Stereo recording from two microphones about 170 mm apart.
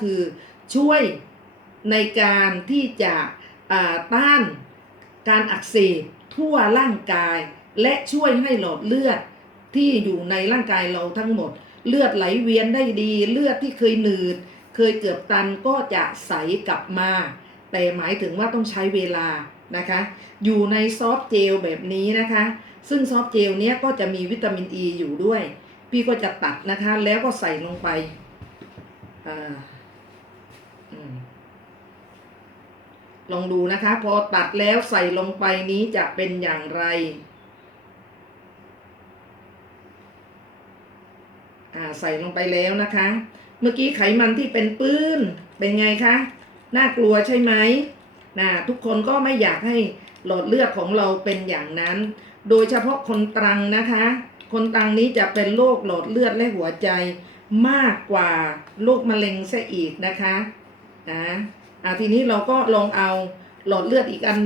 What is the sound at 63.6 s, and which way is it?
Speech, 45° right (ahead or behind).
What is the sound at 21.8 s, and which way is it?
Speech, 45° right (ahead or behind).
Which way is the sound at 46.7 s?
45° right (ahead or behind).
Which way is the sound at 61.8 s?
45° right (ahead or behind).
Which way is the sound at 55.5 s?
45° right (ahead or behind).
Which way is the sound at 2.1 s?
45° right (ahead or behind).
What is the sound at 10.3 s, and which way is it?
Speech, 45° right (ahead or behind).